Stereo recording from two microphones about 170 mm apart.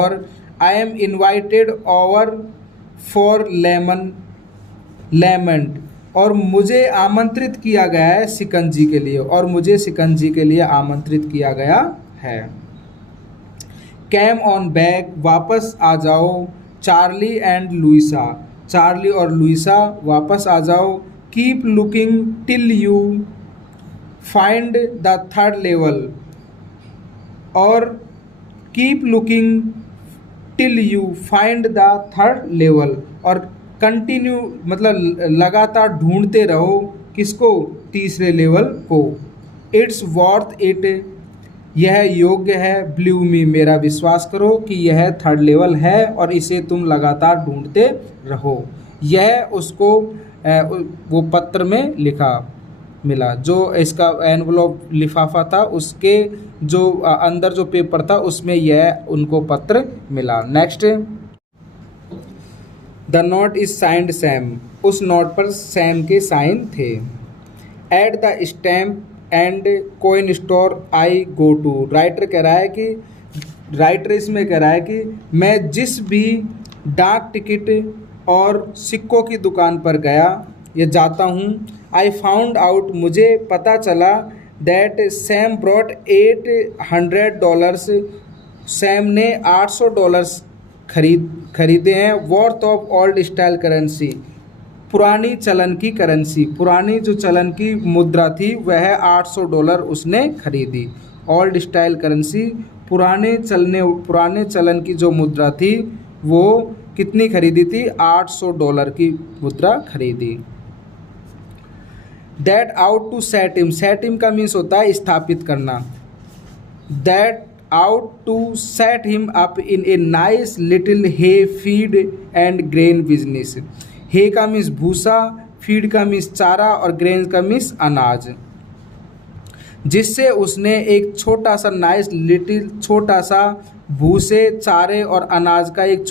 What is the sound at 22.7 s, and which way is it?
A man's voice, 50° left (ahead or behind).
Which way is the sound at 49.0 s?
35° left (ahead or behind).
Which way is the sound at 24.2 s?
45° left (ahead or behind).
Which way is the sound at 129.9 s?
55° left (ahead or behind).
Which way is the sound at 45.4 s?
40° left (ahead or behind).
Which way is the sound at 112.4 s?
45° left (ahead or behind).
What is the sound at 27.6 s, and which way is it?
A man's voice, 55° left (ahead or behind).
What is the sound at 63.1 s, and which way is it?
Speech, 50° left (ahead or behind).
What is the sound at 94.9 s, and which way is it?
Speech, 45° left (ahead or behind).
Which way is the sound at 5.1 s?
50° left (ahead or behind).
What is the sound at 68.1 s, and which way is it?
A man's voice, 45° left (ahead or behind).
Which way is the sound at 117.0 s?
45° left (ahead or behind).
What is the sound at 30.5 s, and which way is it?
A man's voice, 50° left (ahead or behind).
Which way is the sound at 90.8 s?
45° left (ahead or behind).